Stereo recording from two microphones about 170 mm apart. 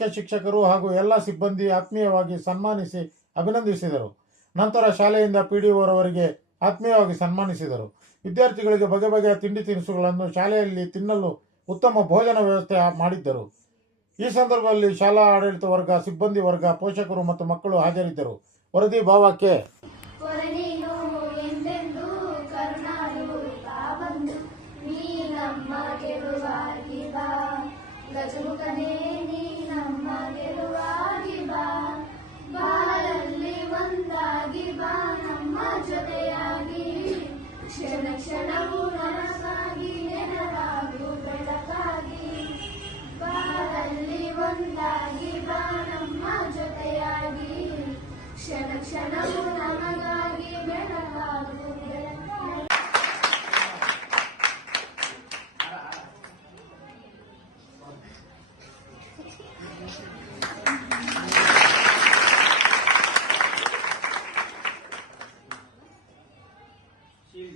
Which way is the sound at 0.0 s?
45° right (ahead or behind).